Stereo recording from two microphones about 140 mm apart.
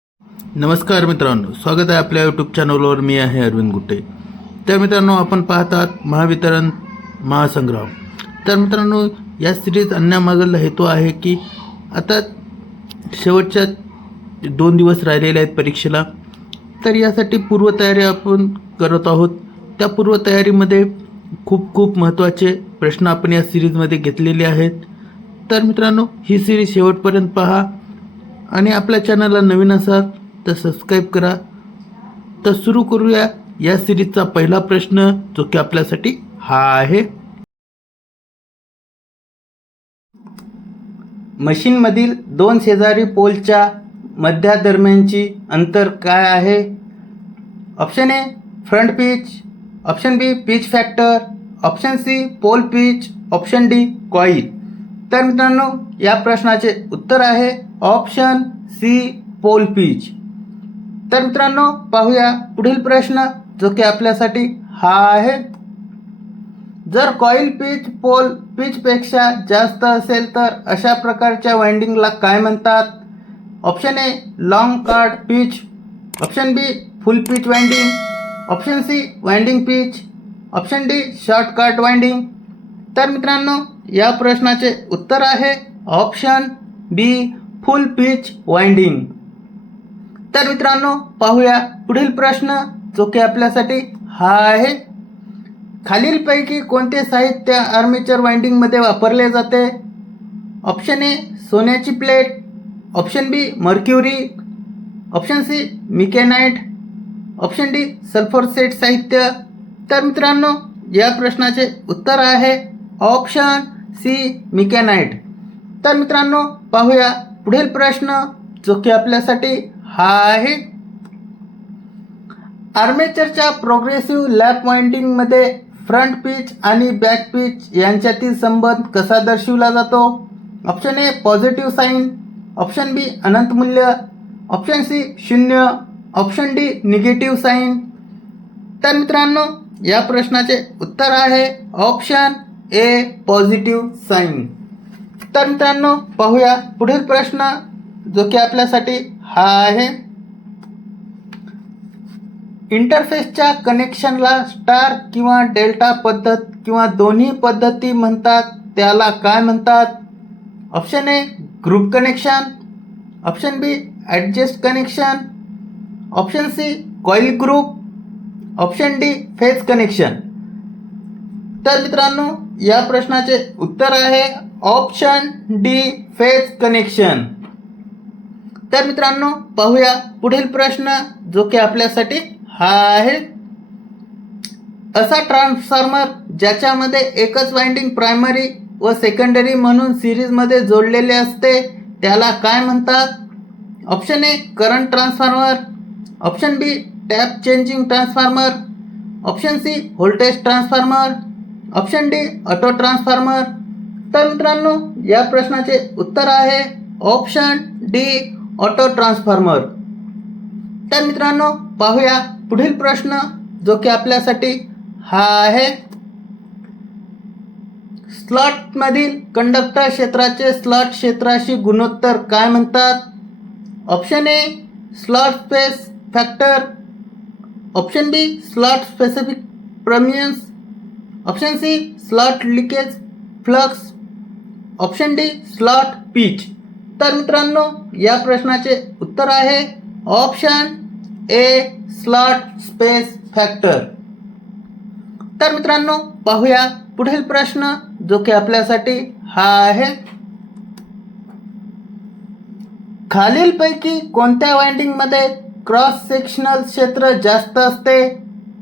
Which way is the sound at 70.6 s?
5° left (ahead or behind).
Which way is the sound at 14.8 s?
5° left (ahead or behind).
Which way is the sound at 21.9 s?
Centre (ahead or behind).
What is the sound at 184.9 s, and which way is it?
Speech, centre (ahead or behind).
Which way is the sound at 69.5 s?
10° left (ahead or behind).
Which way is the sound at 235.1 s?
Centre (ahead or behind).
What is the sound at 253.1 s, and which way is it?
Speech, 25° left (ahead or behind).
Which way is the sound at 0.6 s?
10° left (ahead or behind).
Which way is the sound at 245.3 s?
5° left (ahead or behind).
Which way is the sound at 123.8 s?
40° left (ahead or behind).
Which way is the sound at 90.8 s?
5° left (ahead or behind).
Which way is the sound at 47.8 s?
5° left (ahead or behind).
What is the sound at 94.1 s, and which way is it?
Speech, 5° left (ahead or behind).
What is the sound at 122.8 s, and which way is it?
Speech, 10° left (ahead or behind).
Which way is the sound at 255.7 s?
10° left (ahead or behind).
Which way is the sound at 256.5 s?
35° left (ahead or behind).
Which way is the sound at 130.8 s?
10° left (ahead or behind).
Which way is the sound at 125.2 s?
20° left (ahead or behind).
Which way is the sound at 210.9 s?
Centre (ahead or behind).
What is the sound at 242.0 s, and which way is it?
Speech, 5° left (ahead or behind).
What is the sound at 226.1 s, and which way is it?
Speech, 10° left (ahead or behind).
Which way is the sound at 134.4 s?
5° left (ahead or behind).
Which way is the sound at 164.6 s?
Centre (ahead or behind).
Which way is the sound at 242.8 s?
25° left (ahead or behind).